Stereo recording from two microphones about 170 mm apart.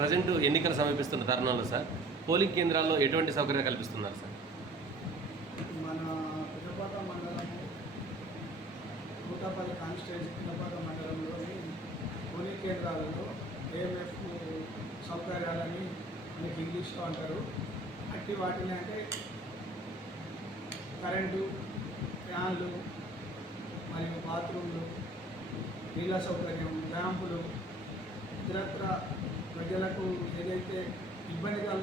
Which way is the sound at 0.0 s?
20° right (ahead or behind).